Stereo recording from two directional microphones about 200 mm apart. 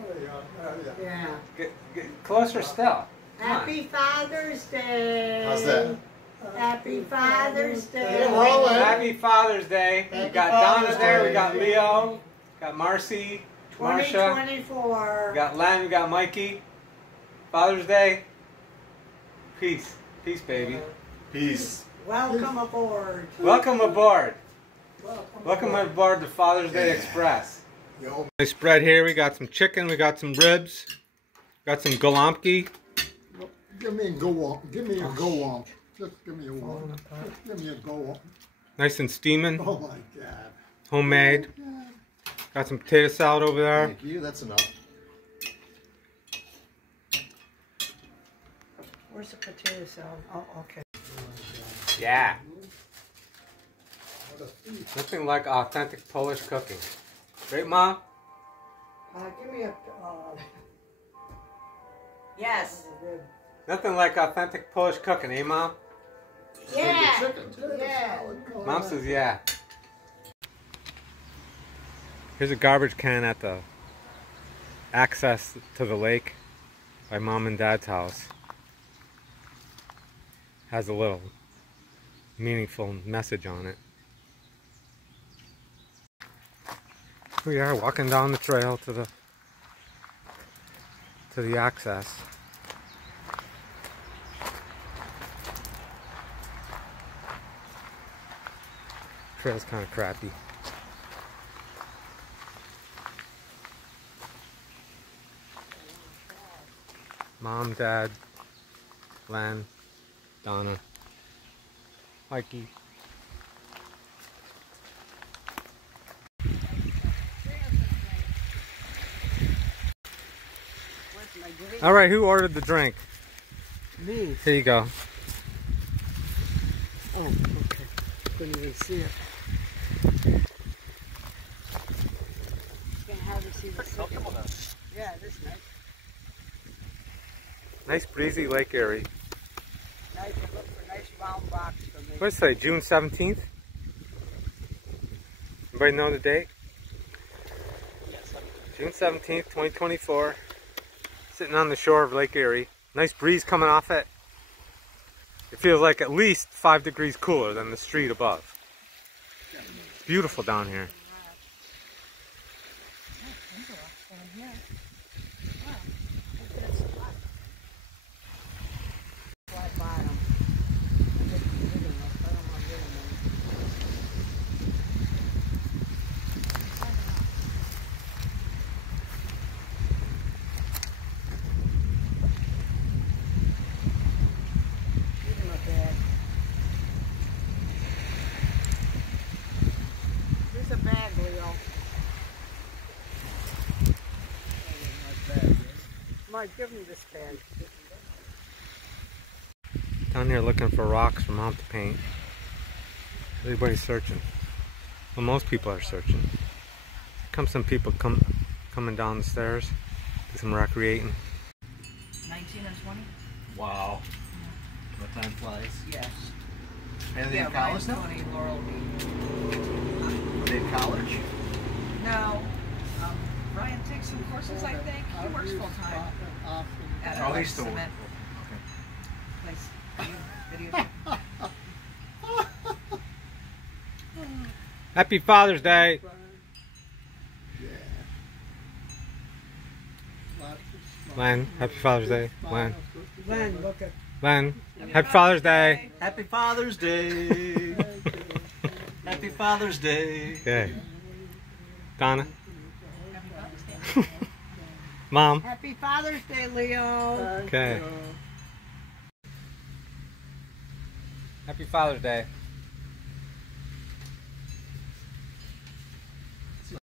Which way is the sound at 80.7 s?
10° right (ahead or behind).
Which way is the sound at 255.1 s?
5° right (ahead or behind).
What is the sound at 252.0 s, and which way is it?
Speech, 5° right (ahead or behind).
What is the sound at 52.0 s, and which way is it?
Speech, centre (ahead or behind).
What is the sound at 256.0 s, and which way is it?
Speech, 5° right (ahead or behind).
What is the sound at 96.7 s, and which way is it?
Run, 5° left (ahead or behind).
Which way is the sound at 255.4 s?
15° right (ahead or behind).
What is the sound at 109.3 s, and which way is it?
Speech, 20° right (ahead or behind).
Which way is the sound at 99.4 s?
15° right (ahead or behind).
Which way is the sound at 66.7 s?
30° right (ahead or behind).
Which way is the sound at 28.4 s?
Centre (ahead or behind).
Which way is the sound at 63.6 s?
5° left (ahead or behind).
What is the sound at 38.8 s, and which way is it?
Speech, centre (ahead or behind).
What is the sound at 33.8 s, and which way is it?
Speech, 15° right (ahead or behind).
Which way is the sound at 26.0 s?
10° left (ahead or behind).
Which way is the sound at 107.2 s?
10° right (ahead or behind).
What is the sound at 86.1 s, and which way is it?
Walk, 5° right (ahead or behind).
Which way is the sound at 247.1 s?
Centre (ahead or behind).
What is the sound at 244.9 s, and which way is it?
Speech, 5° left (ahead or behind).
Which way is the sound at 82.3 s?
10° right (ahead or behind).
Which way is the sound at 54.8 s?
15° right (ahead or behind).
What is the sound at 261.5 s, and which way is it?
Speech, 5° left (ahead or behind).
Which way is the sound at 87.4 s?
15° right (ahead or behind).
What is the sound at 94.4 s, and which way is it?
Walk, 5° left (ahead or behind).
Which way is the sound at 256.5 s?
40° right (ahead or behind).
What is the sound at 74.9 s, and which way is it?
Speech, 10° right (ahead or behind).